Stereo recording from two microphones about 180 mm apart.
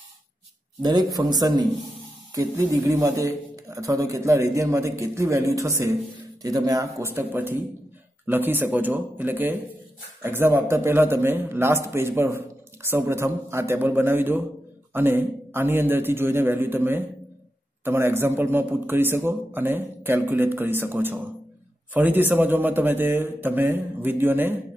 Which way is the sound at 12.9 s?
15° right (ahead or behind).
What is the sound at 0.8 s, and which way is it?
A man's voice, 25° right (ahead or behind).